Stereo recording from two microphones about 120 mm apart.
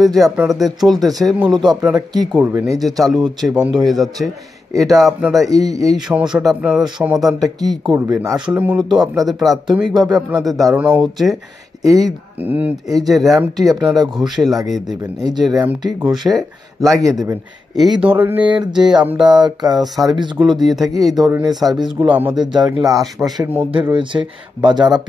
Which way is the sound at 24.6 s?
35° right (ahead or behind).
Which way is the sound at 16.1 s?
Centre (ahead or behind).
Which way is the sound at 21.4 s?
35° right (ahead or behind).